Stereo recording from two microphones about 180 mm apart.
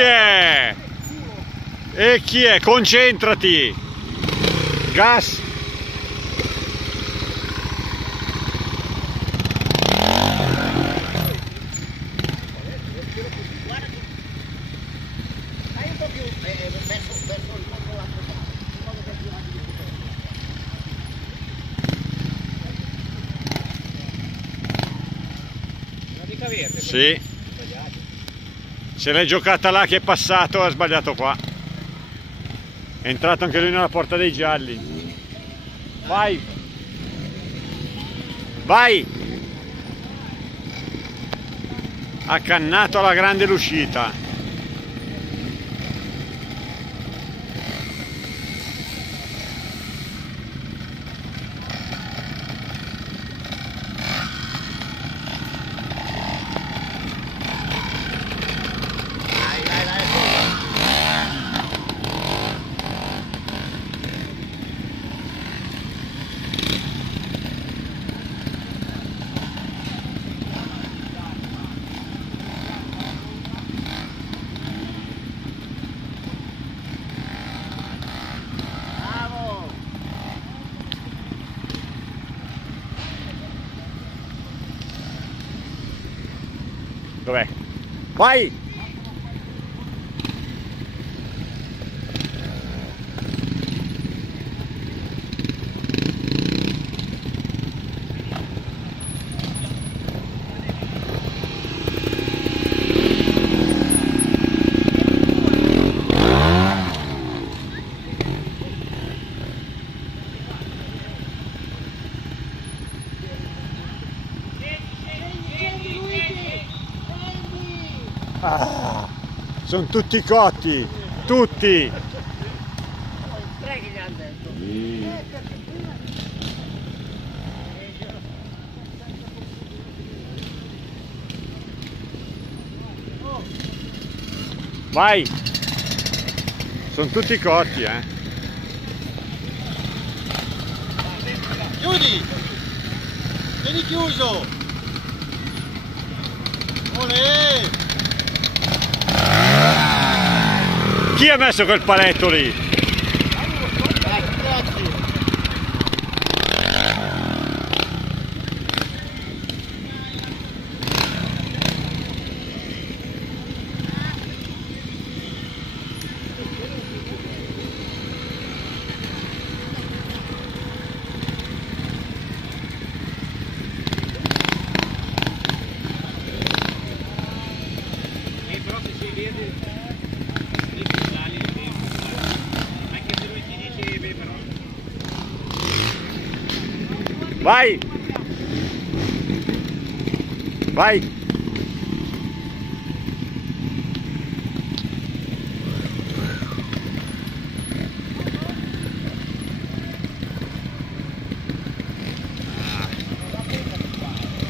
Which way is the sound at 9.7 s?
15° right (ahead or behind).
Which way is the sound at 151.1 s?
Centre (ahead or behind).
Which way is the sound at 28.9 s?
Centre (ahead or behind).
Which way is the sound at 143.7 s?
35° right (ahead or behind).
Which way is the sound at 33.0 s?
5° left (ahead or behind).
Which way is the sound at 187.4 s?
10° right (ahead or behind).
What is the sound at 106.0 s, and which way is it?
Chainsaw, 10° right (ahead or behind).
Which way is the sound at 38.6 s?
5° right (ahead or behind).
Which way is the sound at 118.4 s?
25° left (ahead or behind).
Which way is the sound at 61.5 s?
10° right (ahead or behind).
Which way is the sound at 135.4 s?
80° right.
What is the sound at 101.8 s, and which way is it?
Vehicle, 15° right (ahead or behind).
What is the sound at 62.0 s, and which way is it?
Vehicle, 25° right (ahead or behind).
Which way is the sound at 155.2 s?
10° right (ahead or behind).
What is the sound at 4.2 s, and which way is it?
Motorcycle, 30° right (ahead or behind).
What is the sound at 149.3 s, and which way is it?
Chainsaw, centre (ahead or behind).